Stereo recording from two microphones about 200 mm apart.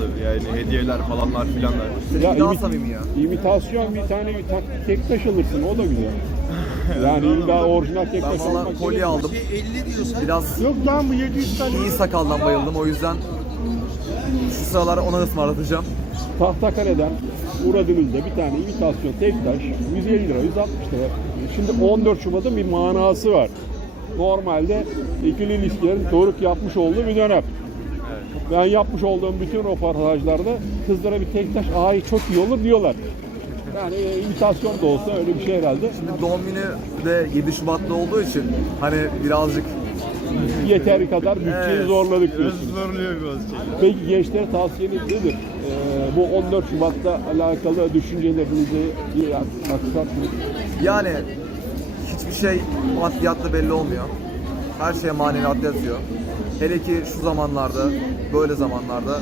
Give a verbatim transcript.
Yani hediyeler falanlar filanlar. Ya, daha samimi ya. İmitasyon bir tane bir tek taş alırsın, o da güzel. Yani illa orijinal tek taş almak. Ben kolye aldım. Biraz yok lan bu yedi yüz tane. İyi sakaldan bayıldım, o yüzden şu sıralar ona ısmarlatacağım. Tahtakale'den uğradığınızda bir tane imitasyon tek taş yüz elli lira, yüz altmış lira. Şimdi on dört Şubat'ın bir manası var. Normalde ikili ilişkilerin doruk yapmış olduğu bir dönem. Ben yapmış olduğum bütün röportajlarda kızlara bir tek taş ay çok iyi olur diyorlar. Yani e, imitasyon da olsa öyle bir şey herhalde. Şimdi doğum günü de yedi Şubat'ta olduğu için hani birazcık yeteri kadar bütçeyi evet, zorladık diyorsunuz. Peki gençlere tavsiyeniz nedir? Ee, bu on dört Şubat'ta alakalı düşüncelerinizi maksat mı? Yani hiçbir şey maddiyatla belli olmuyor. Her şey maneviyat yatıyor. Hele ki şu zamanlarda, böyle zamanlarda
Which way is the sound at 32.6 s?
40° right (ahead or behind).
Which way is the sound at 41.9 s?
30° right (ahead or behind).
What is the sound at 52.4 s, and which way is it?
Speech, 15° right (ahead or behind).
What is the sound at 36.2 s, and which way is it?
A man's voice, 15° right (ahead or behind).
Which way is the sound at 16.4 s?
40° right (ahead or behind).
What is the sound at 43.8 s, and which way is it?
Speech, 35° right (ahead or behind).